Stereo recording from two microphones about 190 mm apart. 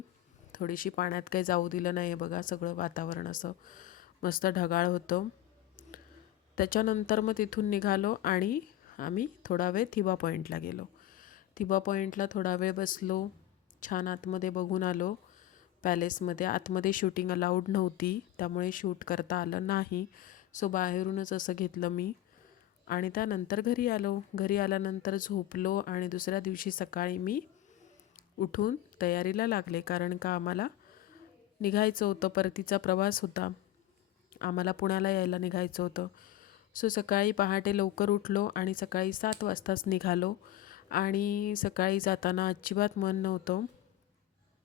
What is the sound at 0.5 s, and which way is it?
Speech, 45° left (ahead or behind).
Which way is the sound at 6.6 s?
45° left (ahead or behind).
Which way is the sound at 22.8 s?
50° left (ahead or behind).